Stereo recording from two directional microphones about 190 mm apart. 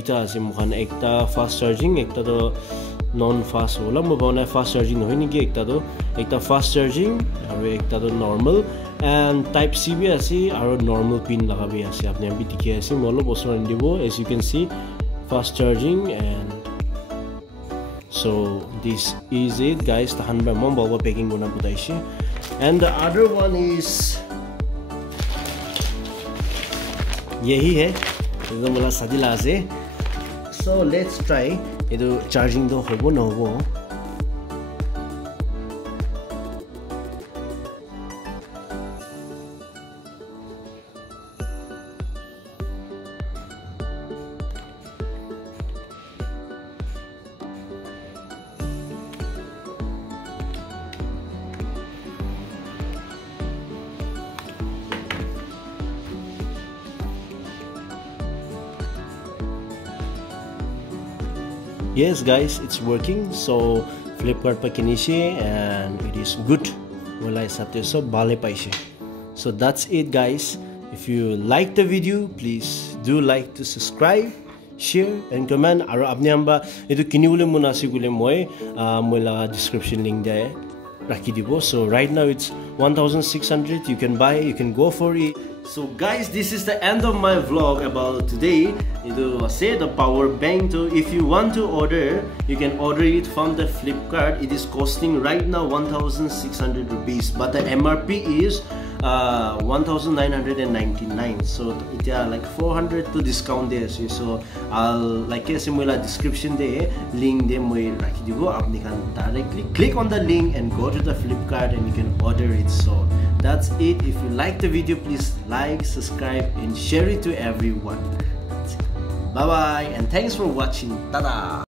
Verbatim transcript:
आज मुखान एकटा fast charging एकटा तो नॉन फास्ट होला म बना फास्ट चार्जिंग होय निकी एकटा तो एकटा फास्ट चार्जिंग और एकटा तो नॉर्मल एंड टाइप सी भी आसी और नॉर्मल पिन लगा भी आसी आपने अभी दिखे आसी मोलो बसर दिबो as you can see fast charging and so this is it guys tahan ba mom baba packing gona budaishi and the other one is यही है एकदम मला सजिला आसे so let's try इदो चार्जिंग दो होबो न होबो Yes guys, it's working. So Flipkart pa kinishe and it is good. Wala hisab te so bale paise. So that's it guys. If you like the video, please do like to subscribe, share and comment. Aro apni amba etu kinibole munasi gule moi moi la description link de rakhi dibo. So right now it's one thousand six hundred. You can buy, you can go for it. So guys, this is the end of my vlog about today. Idu say the power bank. So if you want to order, you can order it from the Flipkart. It is costing right now one thousand six hundred rupees, but the M R P is uh, one thousand nine hundred ninety-nine. So it is like four hundred to discount there. So I'll like I say my description there link there moi rakhi dibo. Apni can directly click on the link and go to the Flipkart and you can order it. So that's it. If you like the video, please like, subscribe and share it to everyone. Bye bye and thanks for watching. Tada!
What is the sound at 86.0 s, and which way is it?
Speech, centre (ahead or behind).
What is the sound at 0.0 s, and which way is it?
Speech, 35° left (ahead or behind).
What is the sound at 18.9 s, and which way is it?
Speech, 40° left (ahead or behind).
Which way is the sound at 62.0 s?
40° left (ahead or behind).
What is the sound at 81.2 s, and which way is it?
Speech, 40° left (ahead or behind).